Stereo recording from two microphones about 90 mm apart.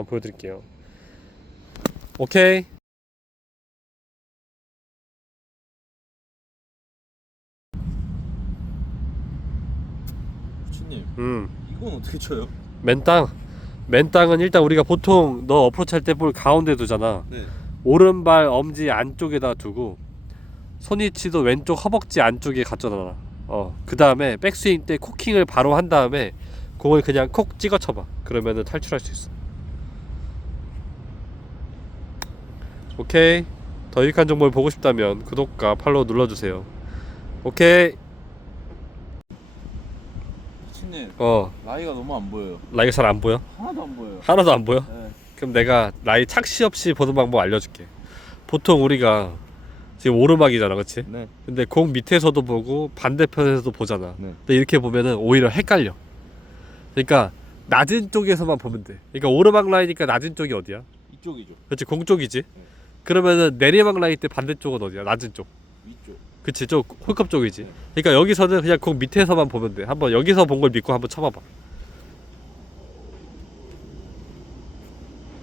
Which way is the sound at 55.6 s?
5° right (ahead or behind).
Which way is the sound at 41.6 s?
35° right (ahead or behind).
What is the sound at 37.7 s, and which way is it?
Speech, centre (ahead or behind).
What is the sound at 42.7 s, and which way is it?
Speech, 5° left (ahead or behind).